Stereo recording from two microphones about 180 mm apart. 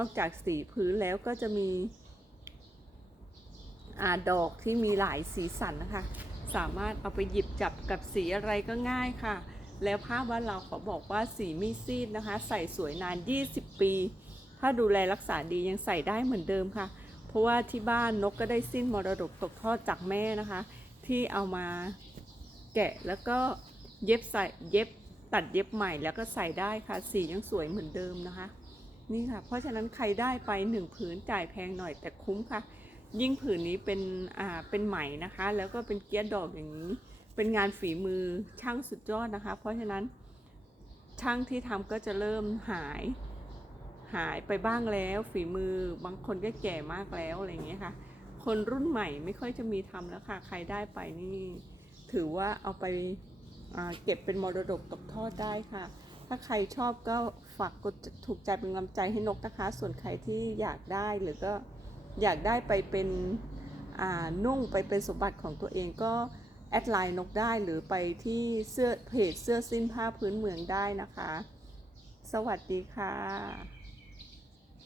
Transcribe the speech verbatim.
นอกจากสีพื้นแล้วก็จะมีอาดอกที่มีหลายสีสันนะคะสามารถเอาไปหยิบจับกับสีอะไรก็ง่ายค่ะแล้วผ้าบ้านเราขอบอกว่าสีไม่ซีดนะคะใส่สวยนานยี่สิบปีถ้าดูแลรักษาดียังใส่ได้เหมือนเดิมค่ะเพราะว่าที่บ้านนกก็ได้สิ้นมรดกตกทอดจากแม่นะคะที่เอามาแกะแล้วก็เย็บใส่เย็บตัดเย็บใหม่แล้วก็ใส่ได้ค่ะสียังสวยเหมือนเดิมนะคะนี่ค่ะเพราะฉะนั้นใครได้ไปหนึ่งผืนจ่ายแพงหน่อยแต่คุ้มค่ะยิ่งผืนนี้เป็นอ่าเป็นไหมนะคะแล้วก็เป็นเกี้ยดอกอย่างนี้เป็นงานฝีมือช่างสุดยอดนะคะเพราะฉะนั้นช่างที่ทำก็จะเริ่มหายหายไปบ้างแล้วฝีมือบางคนก็แก่มากแล้วอะไรอย่างเงี้ยค่ะคนรุ่นใหม่ไม่ค่อยจะมีทำแล้วค่ะใครได้ไปนี่ถือว่าเอาไปเก็บเป็นมรดกตกทอดได้ค่ะถ้าใครชอบก็ฝากกดถูกใจเป็นกำลังใจให้นกนะคะส่วนใครที่อยากได้หรือก็อยากได้ไปเป็นนุ่งไปเป็นสมบัติของตัวเองก็แอดไลน์นกได้หรือไปที่เสื้อเพจเสื้อสิ้นผ้าพื้นเมืองได้นะคะสวัสดีค่ะ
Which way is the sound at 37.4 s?
15° right (ahead or behind).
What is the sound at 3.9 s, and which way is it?
A woman's voice, 15° right (ahead or behind).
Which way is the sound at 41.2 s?
5° right (ahead or behind).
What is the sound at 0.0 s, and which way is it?
A woman's voice, 15° right (ahead or behind).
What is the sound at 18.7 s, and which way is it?
Speech, 10° right (ahead or behind).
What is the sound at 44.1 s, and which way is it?
Speech, 5° right (ahead or behind).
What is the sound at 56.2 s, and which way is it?
A woman's voice, 20° right (ahead or behind).